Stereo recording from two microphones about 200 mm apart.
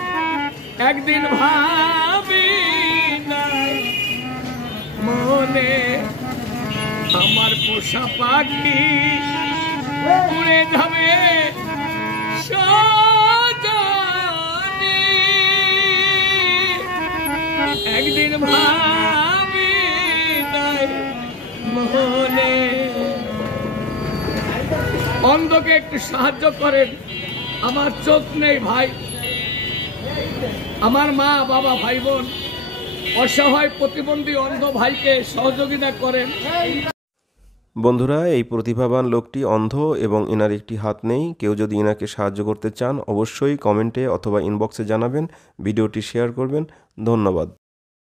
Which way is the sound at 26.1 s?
25° right (ahead or behind).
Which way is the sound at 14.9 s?
25° right (ahead or behind).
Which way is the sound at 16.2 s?
60° right (ahead or behind).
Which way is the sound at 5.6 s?
20° right (ahead or behind).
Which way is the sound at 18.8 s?
25° right (ahead or behind).